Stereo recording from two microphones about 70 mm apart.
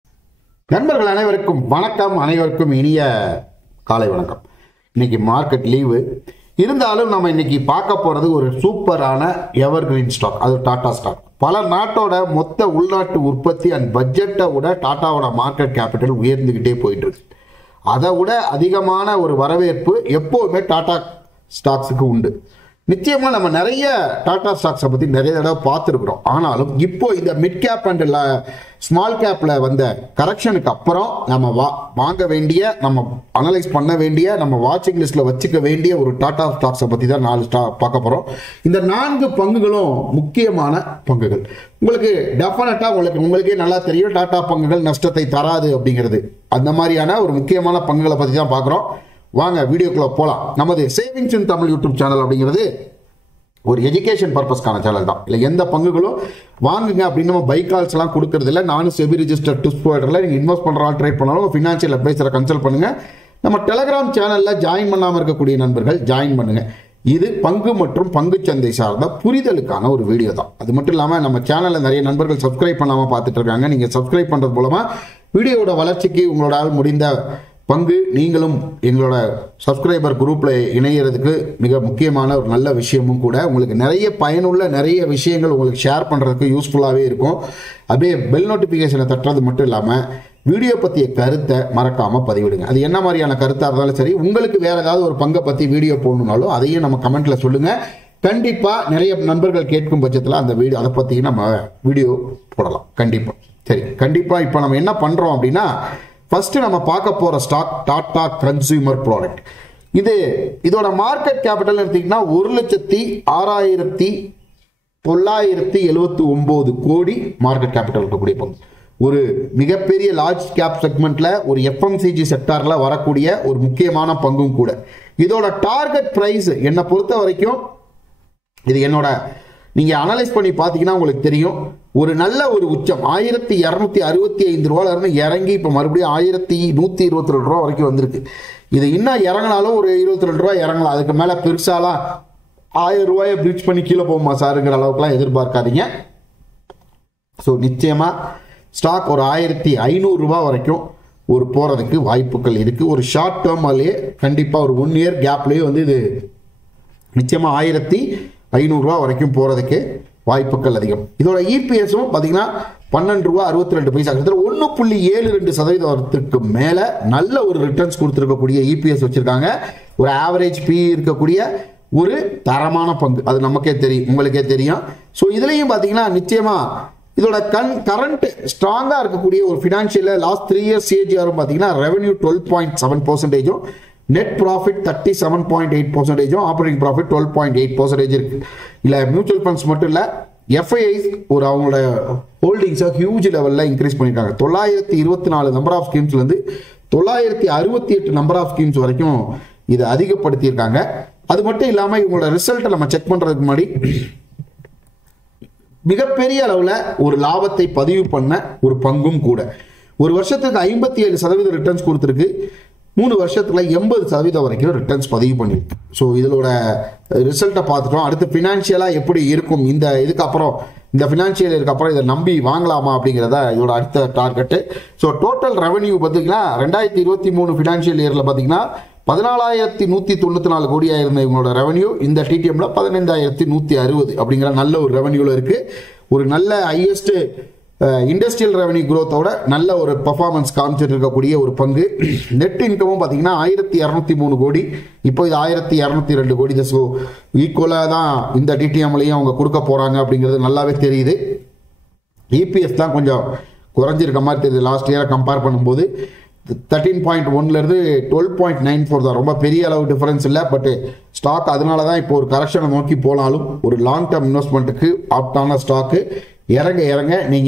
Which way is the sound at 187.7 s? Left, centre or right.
Left.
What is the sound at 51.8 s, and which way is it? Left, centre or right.
Speech, centre.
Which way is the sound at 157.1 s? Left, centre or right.
Centre.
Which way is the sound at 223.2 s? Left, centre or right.
Centre.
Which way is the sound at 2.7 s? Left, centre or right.
Centre.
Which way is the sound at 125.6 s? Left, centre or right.
Centre.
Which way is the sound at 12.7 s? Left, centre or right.
Centre.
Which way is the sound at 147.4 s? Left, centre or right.
Centre.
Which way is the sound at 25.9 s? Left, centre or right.
Left.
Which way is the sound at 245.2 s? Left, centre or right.
Centre.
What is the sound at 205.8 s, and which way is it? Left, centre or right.
Speech, centre.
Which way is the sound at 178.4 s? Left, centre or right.
Centre.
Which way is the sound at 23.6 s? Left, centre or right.
Centre.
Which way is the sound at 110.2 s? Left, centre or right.
Left.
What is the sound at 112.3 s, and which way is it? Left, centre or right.
A man's voice, centre.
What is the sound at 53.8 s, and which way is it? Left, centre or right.
Speech, centre.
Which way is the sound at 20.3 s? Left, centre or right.
Centre.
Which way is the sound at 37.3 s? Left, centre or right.
Left.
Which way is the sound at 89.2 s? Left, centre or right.
Centre.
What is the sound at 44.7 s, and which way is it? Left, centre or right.
Speech, centre.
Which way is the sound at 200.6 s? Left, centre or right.
Centre.